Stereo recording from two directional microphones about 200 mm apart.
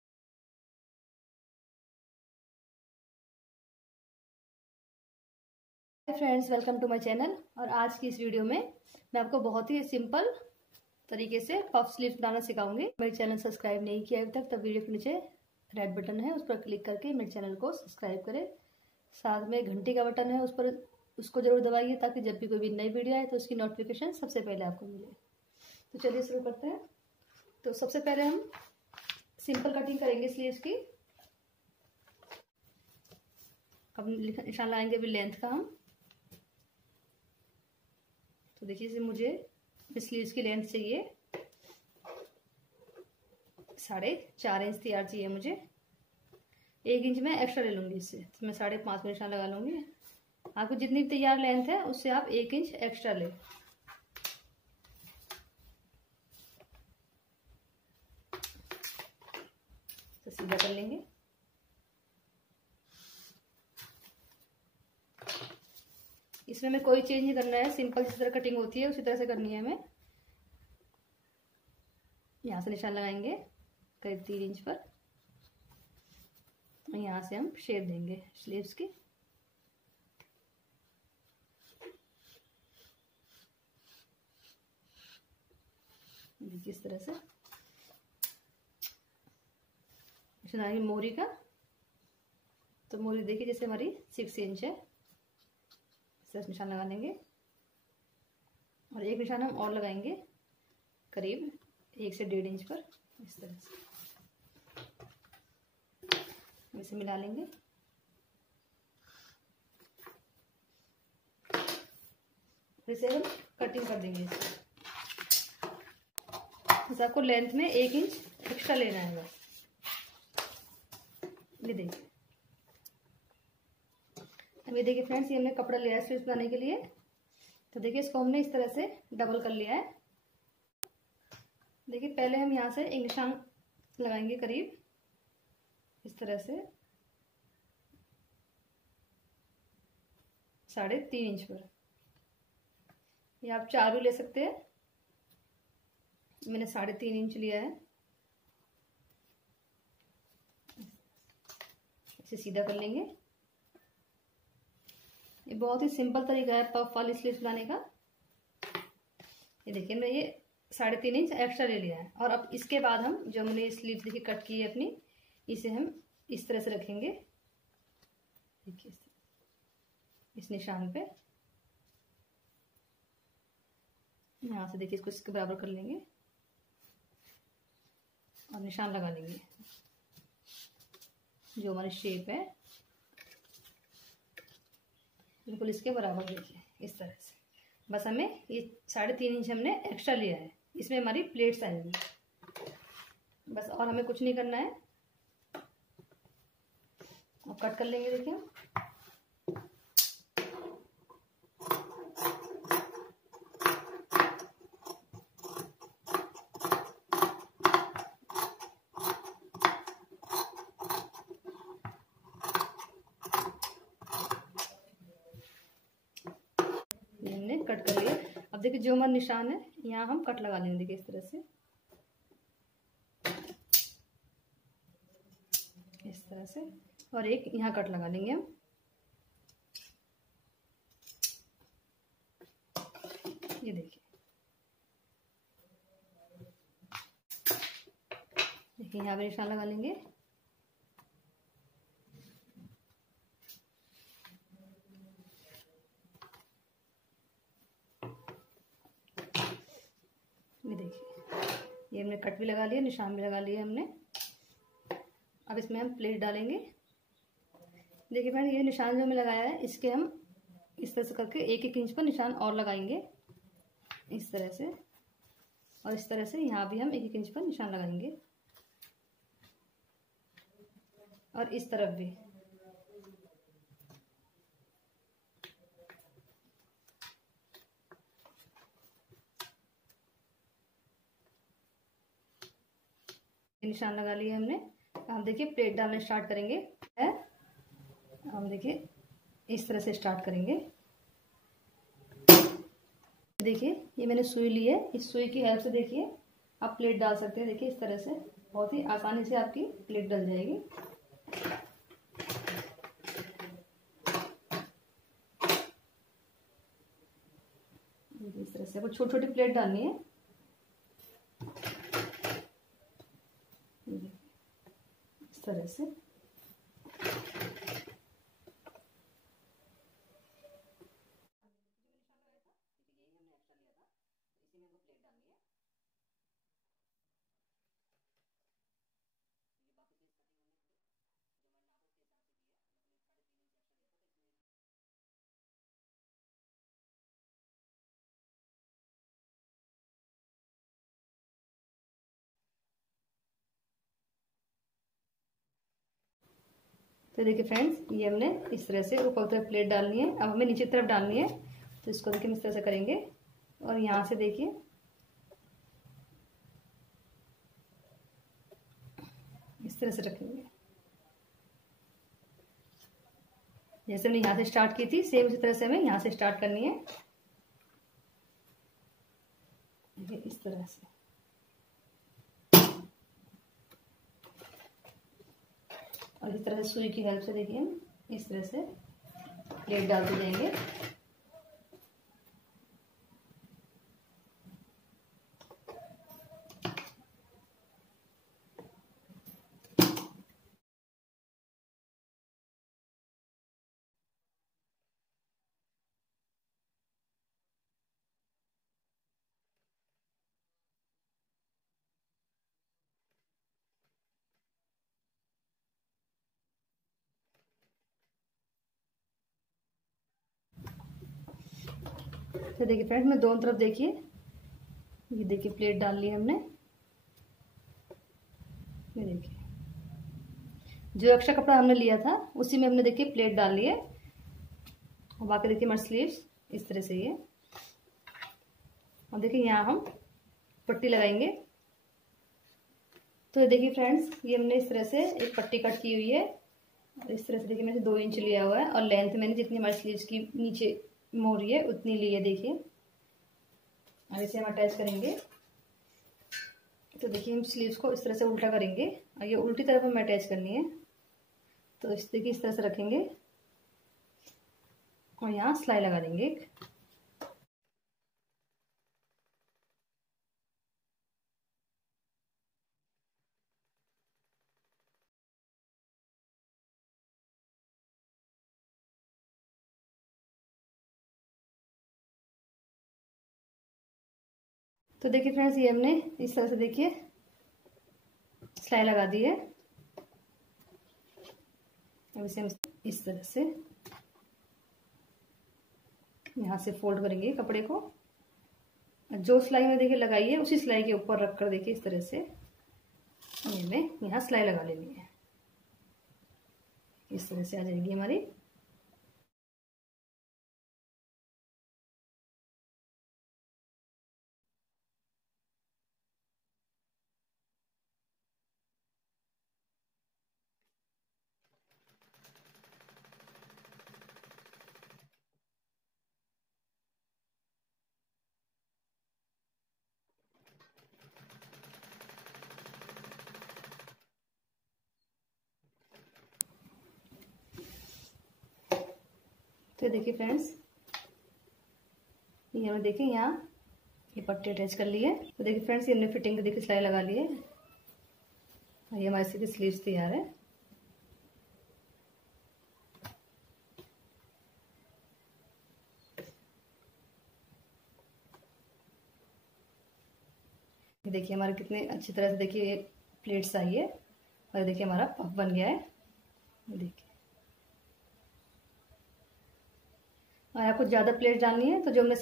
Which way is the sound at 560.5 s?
30° right (ahead or behind).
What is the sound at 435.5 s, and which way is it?
A woman's voice, 35° right (ahead or behind).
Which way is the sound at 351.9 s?
30° right (ahead or behind).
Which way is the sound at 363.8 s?
35° right (ahead or behind).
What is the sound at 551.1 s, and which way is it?
Speech, 35° right (ahead or behind).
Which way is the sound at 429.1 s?
35° right (ahead or behind).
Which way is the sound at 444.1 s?
35° right (ahead or behind).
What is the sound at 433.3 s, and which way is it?
A woman's voice, 30° right (ahead or behind).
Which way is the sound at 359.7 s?
30° right (ahead or behind).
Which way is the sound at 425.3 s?
30° right (ahead or behind).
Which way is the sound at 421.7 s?
30° right (ahead or behind).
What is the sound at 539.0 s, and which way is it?
Speech, 40° right (ahead or behind).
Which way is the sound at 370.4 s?
30° right (ahead or behind).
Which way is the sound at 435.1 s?
15° right (ahead or behind).